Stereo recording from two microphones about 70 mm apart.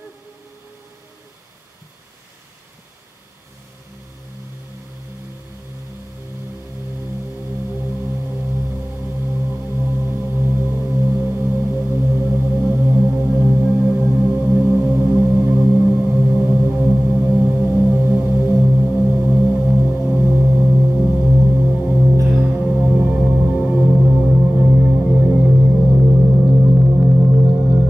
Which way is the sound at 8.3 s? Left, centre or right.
Centre.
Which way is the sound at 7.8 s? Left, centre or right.
Right.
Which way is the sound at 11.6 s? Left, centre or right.
Centre.